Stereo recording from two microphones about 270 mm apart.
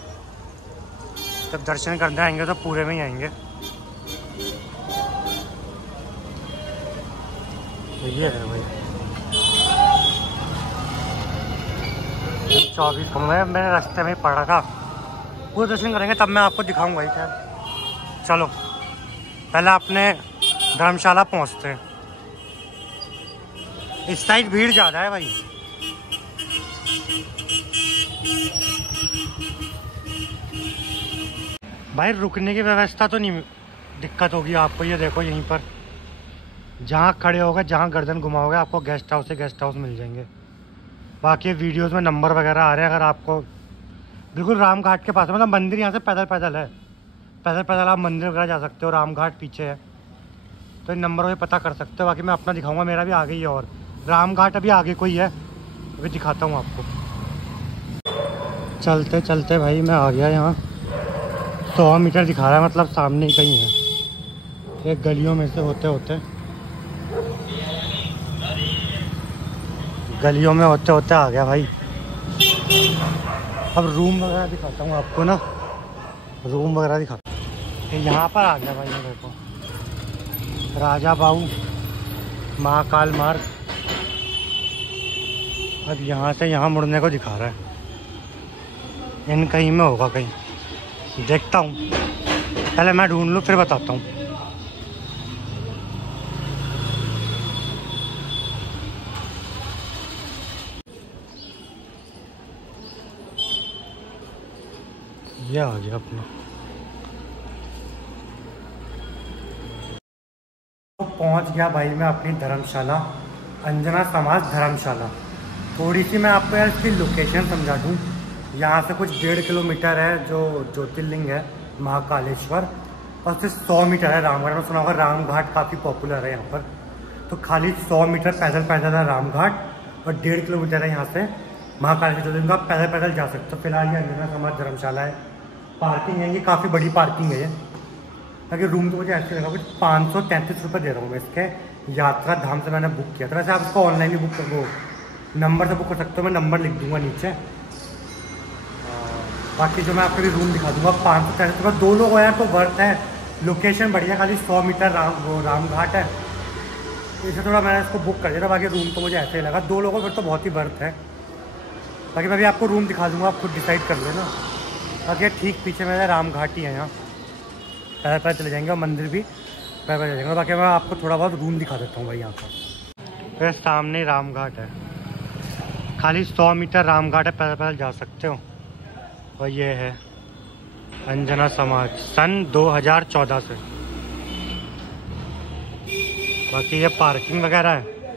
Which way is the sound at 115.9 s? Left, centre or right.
Centre.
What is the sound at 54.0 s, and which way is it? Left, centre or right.
Speech, centre.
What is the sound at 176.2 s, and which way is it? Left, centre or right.
Speech, centre.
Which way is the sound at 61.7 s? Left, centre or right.
Centre.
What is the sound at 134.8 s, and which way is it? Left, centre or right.
Speech, centre.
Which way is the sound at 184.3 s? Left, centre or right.
Centre.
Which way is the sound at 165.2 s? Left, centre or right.
Centre.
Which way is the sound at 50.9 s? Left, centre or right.
Centre.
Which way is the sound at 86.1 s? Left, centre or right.
Centre.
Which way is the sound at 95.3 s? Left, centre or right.
Centre.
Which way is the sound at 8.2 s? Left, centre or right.
Centre.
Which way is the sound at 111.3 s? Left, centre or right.
Centre.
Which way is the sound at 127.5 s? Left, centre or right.
Centre.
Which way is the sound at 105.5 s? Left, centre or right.
Centre.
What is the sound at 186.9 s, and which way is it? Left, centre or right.
Speech, centre.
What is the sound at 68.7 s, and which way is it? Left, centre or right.
Vehicle, centre.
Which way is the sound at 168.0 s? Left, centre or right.
Centre.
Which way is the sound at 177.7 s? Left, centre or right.
Right.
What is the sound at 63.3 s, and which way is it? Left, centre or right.
Speech, centre.